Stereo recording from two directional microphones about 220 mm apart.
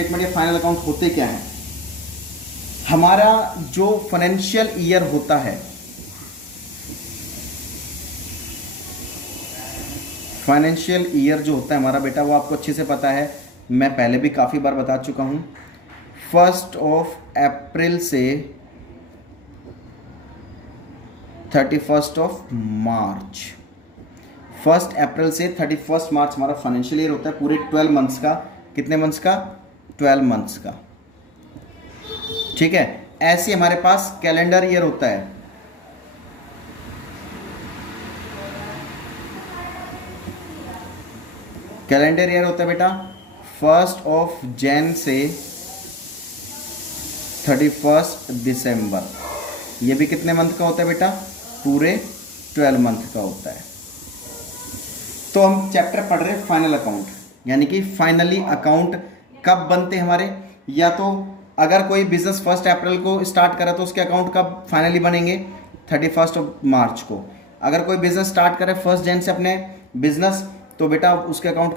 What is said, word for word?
Statement या final account होते क्या हैं? हमारा जो फाइनेंशियल ईयर होता है, फाइनेंशियल ईयर जो होता है हमारा बेटा, वो आपको अच्छे से पता है, मैं पहले भी काफ़ी बार बता चुका हूँ। फर्स्ट ऑफ अप्रैल से thirty first of March, first April से थर्टी फर्स्ट मार्च हमारा फाइनेंशियल ईयर होता है, पूरे ट्वेल्व मंथ्स का। कितने मंथ्स का? ट्वेल्व मंथ्स का, ठीक है। ऐसे हमारे पास कैलेंडर ईयर होता है, कैलेंडर ईयर होता है बेटा फर्स्ट ऑफ जैन से थर्टी फर्स्ट दिसंबर। ये भी कितने मंथ का होता है बेटा? पूरे ट्वेल्व मंथ का होता है। तो हम चैप्टर पढ़ रहे हैं फाइनल अकाउंट, यानी कि फाइनली अकाउंट कब बनते हैं हमारे। या तो अगर कोई बिजनेस फर्स्ट अप्रैल को स्टार्ट करा तो उसके अकाउंट कब फाइनली बनेंगे? थर्टी फर्स्ट ऑफ मार्च को। अगर कोई बिजनेस स्टार्ट करे फर्स्ट जैन से अपने बिजनेस, तो बेटा उसके अकाउंट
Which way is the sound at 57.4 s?
55° left (ahead or behind).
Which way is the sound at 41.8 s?
50° left (ahead or behind).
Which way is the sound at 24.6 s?
50° left (ahead or behind).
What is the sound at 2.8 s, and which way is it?
Speech, 35° left (ahead or behind).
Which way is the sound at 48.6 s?
50° left (ahead or behind).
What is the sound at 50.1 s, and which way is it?
Speech, 50° left (ahead or behind).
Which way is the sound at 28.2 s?
45° left (ahead or behind).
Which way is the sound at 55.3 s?
40° left (ahead or behind).